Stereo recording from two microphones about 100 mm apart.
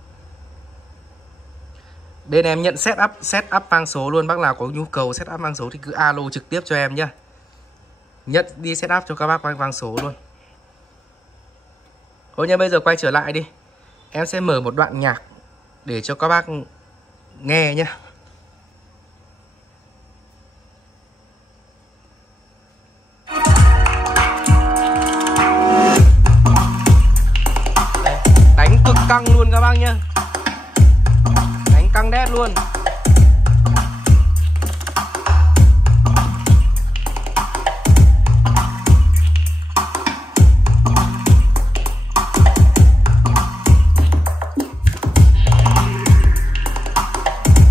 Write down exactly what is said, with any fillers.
Bên em nhận set up set up mang số luôn, bác nào có nhu cầu set up mang số thì cứ alo trực tiếp cho em nhá. Nhận đi set up cho các bác mang số luôn. Thôi nha, bây giờ quay trở lại đi. Em sẽ mở một đoạn nhạc để cho các bác nghe nhá. Đánh cực căng luôn các bác nhá. Đánh căng đét luôn.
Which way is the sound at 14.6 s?
15° right (ahead or behind).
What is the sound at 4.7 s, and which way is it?
Speech, 25° left (ahead or behind).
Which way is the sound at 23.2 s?
50° right (ahead or behind).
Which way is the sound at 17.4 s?
25° left (ahead or behind).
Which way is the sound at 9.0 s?
15° left (ahead or behind).